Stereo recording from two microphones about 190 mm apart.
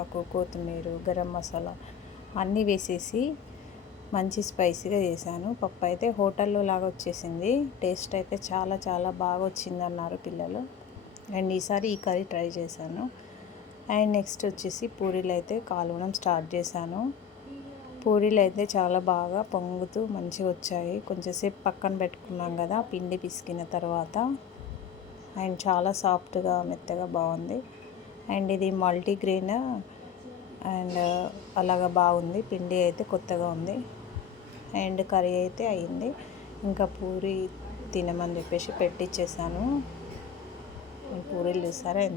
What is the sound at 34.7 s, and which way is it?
A woman's voice, 40° left (ahead or behind).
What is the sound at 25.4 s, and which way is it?
A woman's voice, 35° left (ahead or behind).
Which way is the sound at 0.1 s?
40° left (ahead or behind).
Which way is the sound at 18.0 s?
40° left (ahead or behind).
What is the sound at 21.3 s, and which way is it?
A woman's voice, 40° left (ahead or behind).